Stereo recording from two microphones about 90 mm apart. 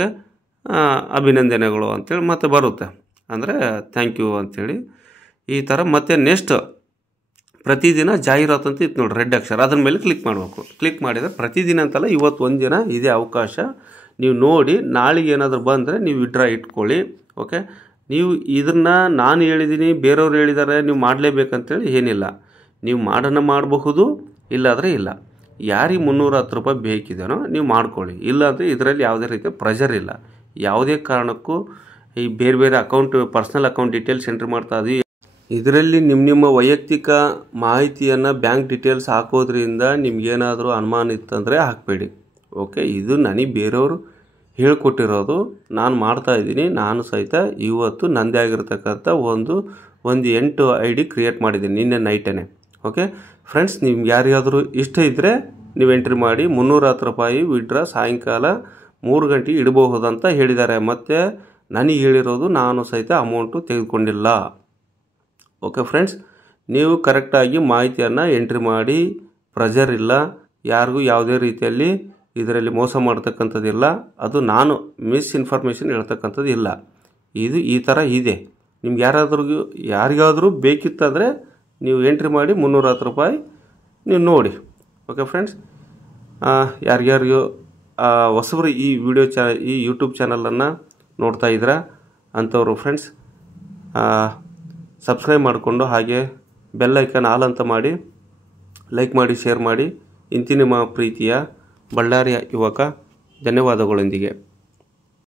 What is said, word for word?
ಅಭಿನಂದನೆಗಳು ಅಂತೇಳಿ ಮತ್ತೆ ಬರುತ್ತೆ, ಅಂದರೆ ಥ್ಯಾಂಕ್ ಯು ಅಂಥೇಳಿ ಈ ಥರ. ಮತ್ತು ನೆಕ್ಸ್ಟ್ ಪ್ರತಿದಿನ ಜಾಹೀರಾತು ಅಂತ ಇತ್ತು ನೋಡಿ, ರೆಡ್ ಅಕ್ಷರ, ಅದ್ರ ಮೇಲೆ ಕ್ಲಿಕ್ ಮಾಡಬೇಕು. ಕ್ಲಿಕ್ ಮಾಡಿದರೆ ಪ್ರತಿದಿನ ಅಂತಲ್ಲ, ಇವತ್ತು ಒಂದು ದಿನ ಇದೇ ಅವಕಾಶ, ನೀವು ನೋಡಿ ನಾಳೆಗೆ ಏನಾದರೂ ಬಂದರೆ ನೀವು ವಿಡ್ರಾ ಇಟ್ಕೊಳ್ಳಿ. ಓಕೆ, ನೀವು ಇದನ್ನು ನಾನು ಹೇಳಿದ್ದೀನಿ, ಬೇರೆಯವ್ರು ಹೇಳಿದ್ದಾರೆ ನೀವು ಮಾಡಲೇಬೇಕಂತೇಳಿ ಏನಿಲ್ಲ, ನೀವು ಮಾಡೋಣ ಮಾಡಬಹುದು, ಇಲ್ಲಾದರೆ ಇಲ್ಲ. ಯಾರಿಗೆ ಮುನ್ನೂರ ಹತ್ತು ರೂಪಾಯಿ ಬೇಕಿದೆನೋ ನೀವು ಮಾಡ್ಕೊಳ್ಳಿ, ಇಲ್ಲಾಂದರೆ ಇದರಲ್ಲಿ ಯಾವುದೇ ರೀತಿಯ ಪ್ರೆಷರ್ ಇಲ್ಲ. ಯಾವುದೇ ಕಾರಣಕ್ಕೂ ಈ ಬೇರೆ ಬೇರೆ account, personal account details entry ಮಾಡ್ತಾ ಇದ್ದೀವಿ, ಇದರಲ್ಲಿ ನಿಮ್ಮ ನಿಮ್ಮ ವೈಯಕ್ತಿಕ ಮಾಹಿತಿಯನ್ನು ಬ್ಯಾಂಕ್ ಡೀಟೇಲ್ಸ್ ಹಾಕೋದ್ರಿಂದ ನಿಮಗೇನಾದರೂ ಅನುಮಾನ ಇತ್ತಂದರೆ ಹಾಕಬೇಡಿ. ಓಕೆ, ಇದು ನನಗೆ ಬೇರೆಯವರು ಹೇಳ್ಕೊಟ್ಟಿರೋದು, ನಾನು ಮಾಡ್ತಾಯಿದ್ದೀನಿ. ನಾನು ಸಹಿತ ಇವತ್ತು ನಂದೇ ಆಗಿರ್ತಕ್ಕಂಥ ಒಂದು ಒಂದು ಎಂಟು ಐ ಡಿ ಕ್ರಿಯೇಟ್ ಮಾಡಿದ್ದೀನಿ ನಿನ್ನೆ ನೈಟೇ. ಓಕೆ ಫ್ರೆಂಡ್ಸ್, ನಿಮ್ಗೆ ಯಾರಿಗಾದರೂ ಇಷ್ಟ ಇದ್ದರೆ ನೀವು ಎಂಟ್ರಿ ಮಾಡಿ. ಮುನ್ನೂರ ಹತ್ತು ರೂಪಾಯಿ ವಿಡ್ರಾ ಸಾಯಂಕಾಲ ಮೂರು ಗಂಟೆಗೆ ಇಡಬಹುದಂತ ಹೇಳಿದ್ದಾರೆ. ಮತ್ತು ನನಗೆ ಹೇಳಿರೋದು ನಾನು ಸಹಿತ ಅಮೌಂಟು ತೆಗೆದುಕೊಂಡಿಲ್ಲ. ಓಕೆ ಫ್ರೆಂಡ್ಸ್, ನೀವು ಕರೆಕ್ಟಾಗಿ ಮಾಹಿತಿಯನ್ನು ಎಂಟ್ರಿ ಮಾಡಿ, ಪ್ರೆಷರ್ ಇಲ್ಲ, ಯಾರಿಗೂ ಯಾವುದೇ ರೀತಿಯಲ್ಲಿ ಇದರಲ್ಲಿ ಮೋಸ ಮಾಡ್ತಕ್ಕಂಥದ್ದಿಲ್ಲ. ಅದು ನಾನು ಮಿಸ್ಇನ್ಫಾರ್ಮೇಷನ್ ಹೇಳ್ತಕ್ಕಂಥದ್ದು ಇಲ್ಲ. ಇದು ಈ ಥರ ಇದೆ. ನಿಮ್ಗೆ ಯಾರಾದ್ರೂ ಯಾರಿಗಾದರೂ ಬೇಕಿತ್ತಂದರೆ ನೀವು ಎಂಟ್ರಿ ಮಾಡಿ ಮುನ್ನೂರ ಹತ್ತು ರೂಪಾಯಿ ನೀವು ನೋಡಿ. ಓಕೆ ಫ್ರೆಂಡ್ಸ್, ಯಾರ್ಯಾರಿಗೂ ಹೊಸಬರು ಈ ವಿಡಿಯೋ ಚಾ ಈ ಯೂಟ್ಯೂಬ್ ಚಾನಲನ್ನು ನೋಡ್ತಾ ಇದ್ದೀರಾ ಅಂಥವ್ರು ಫ್ರೆಂಡ್ಸ್ ಸಬ್ಸ್ಕ್ರೈಬ್ ಮಾಡಿಕೊಂಡು ಹಾಗೆ ಬೆಲ್ ಐಕಾನ್ ಆಲ್ ಅಂತ ಮಾಡಿ, ಲೈಕ್ ಮಾಡಿ, ಶೇರ್ ಮಾಡಿ. ಇಂತಿ ನಿಮ್ಮ ಪ್ರೀತಿಯ ಬಳ್ಳಾರಿಯ ಯುವಕ, ಧನ್ಯವಾದಗಳೊಂದಿಗೆ.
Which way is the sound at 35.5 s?
35° right (ahead or behind).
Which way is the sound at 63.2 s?
15° right (ahead or behind).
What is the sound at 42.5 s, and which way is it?
Speech, 20° right (ahead or behind).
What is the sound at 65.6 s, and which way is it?
Speech, 25° right (ahead or behind).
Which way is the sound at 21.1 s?
15° right (ahead or behind).